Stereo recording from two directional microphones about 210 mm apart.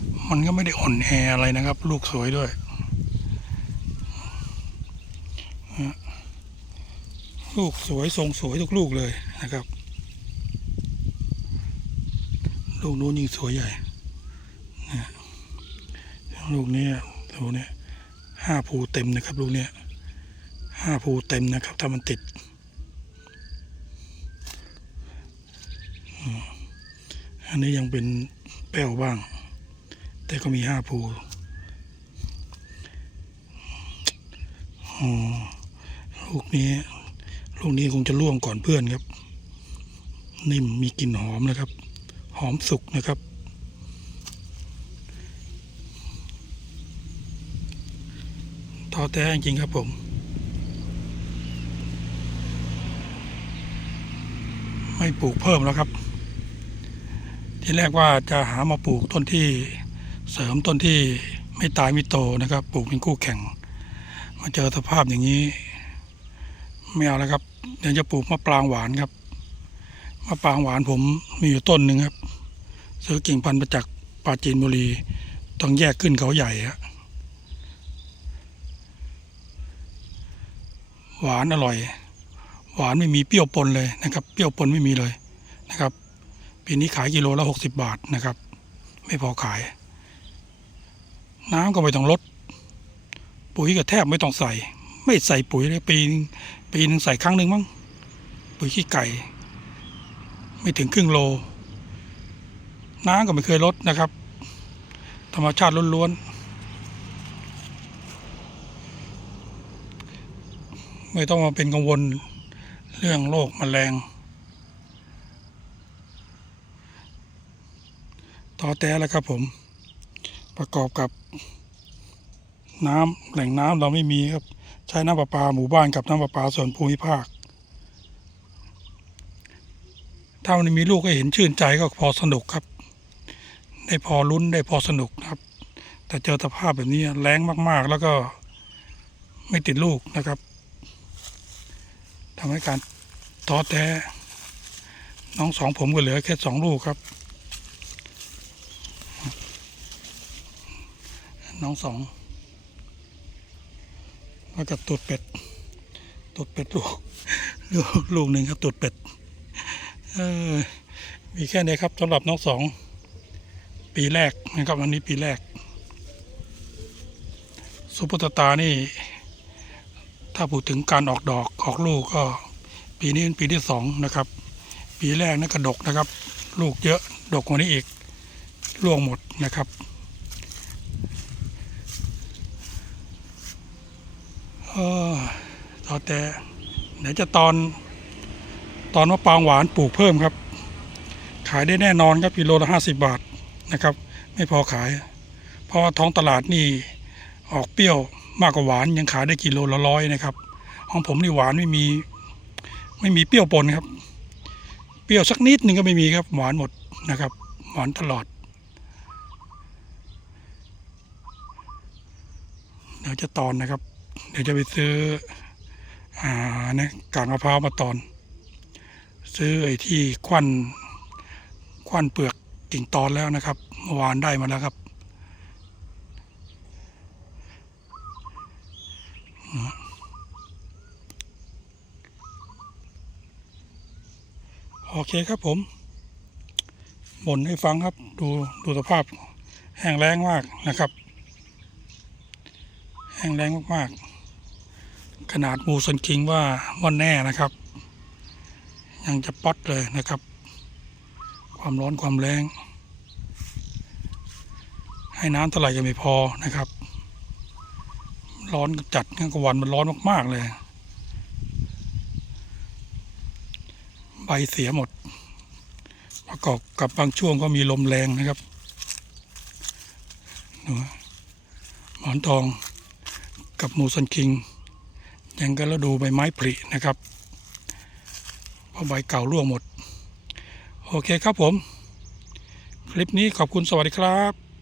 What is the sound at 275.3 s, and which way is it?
Speech, 5° left (ahead or behind).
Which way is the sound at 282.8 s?
Centre (ahead or behind).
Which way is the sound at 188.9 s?
5° left (ahead or behind).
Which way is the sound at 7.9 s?
Centre (ahead or behind).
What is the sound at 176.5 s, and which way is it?
Speech, 5° left (ahead or behind).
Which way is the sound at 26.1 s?
Centre (ahead or behind).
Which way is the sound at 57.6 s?
Centre (ahead or behind).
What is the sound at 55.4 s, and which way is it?
Speech, 15° left (ahead or behind).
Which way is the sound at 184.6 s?
Centre (ahead or behind).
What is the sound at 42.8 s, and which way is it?
Speech, centre (ahead or behind).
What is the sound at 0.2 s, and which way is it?
Speech, 10° left (ahead or behind).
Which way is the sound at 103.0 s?
Centre (ahead or behind).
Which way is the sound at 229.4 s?
10° left (ahead or behind).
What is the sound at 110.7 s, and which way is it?
Speech, centre (ahead or behind).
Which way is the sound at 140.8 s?
25° left (ahead or behind).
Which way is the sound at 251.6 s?
15° right (ahead or behind).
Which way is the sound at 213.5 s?
10° left (ahead or behind).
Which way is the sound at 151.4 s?
5° right (ahead or behind).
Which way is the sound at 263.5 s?
10° right (ahead or behind).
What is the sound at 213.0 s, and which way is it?
Speech, 10° left (ahead or behind).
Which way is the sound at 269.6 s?
20° left (ahead or behind).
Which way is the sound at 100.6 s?
Centre (ahead or behind).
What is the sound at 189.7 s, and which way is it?
A man's voice, 5° left (ahead or behind).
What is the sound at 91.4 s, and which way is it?
Speech, centre (ahead or behind).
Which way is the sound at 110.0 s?
Centre (ahead or behind).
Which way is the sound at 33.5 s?
Centre (ahead or behind).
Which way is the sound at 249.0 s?
Centre (ahead or behind).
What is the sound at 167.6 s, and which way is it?
Speech, 15° left (ahead or behind).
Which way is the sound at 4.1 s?
5° left (ahead or behind).